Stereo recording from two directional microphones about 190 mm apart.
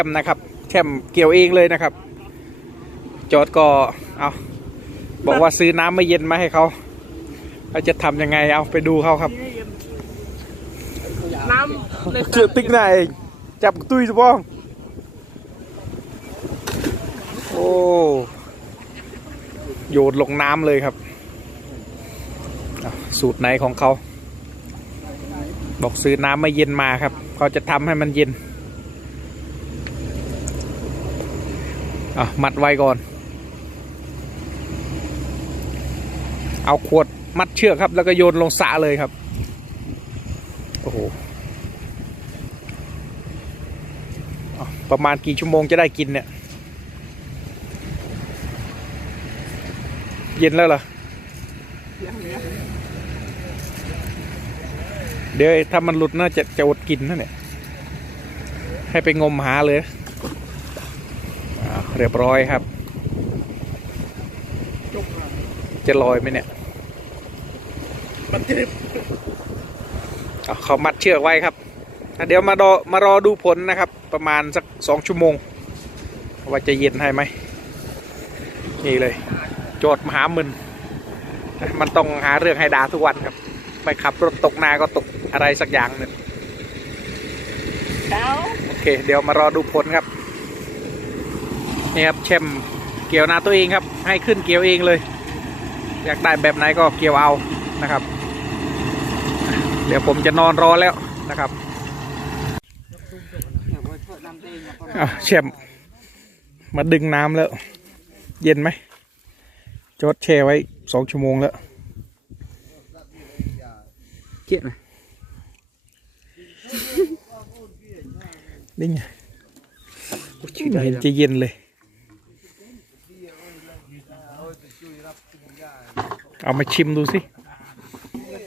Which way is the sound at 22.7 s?
10° right (ahead or behind).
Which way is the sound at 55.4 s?
5° right (ahead or behind).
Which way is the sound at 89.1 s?
15° right (ahead or behind).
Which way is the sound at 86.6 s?
60° right (ahead or behind).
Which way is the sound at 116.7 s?
20° left (ahead or behind).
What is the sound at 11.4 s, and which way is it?
Speech, 15° right (ahead or behind).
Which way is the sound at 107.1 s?
5° right (ahead or behind).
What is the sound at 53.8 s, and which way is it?
Vehicle, 55° right (ahead or behind).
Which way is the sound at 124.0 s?
55° left (ahead or behind).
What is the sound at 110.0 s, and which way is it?
Speech, 10° right (ahead or behind).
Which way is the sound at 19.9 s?
5° right (ahead or behind).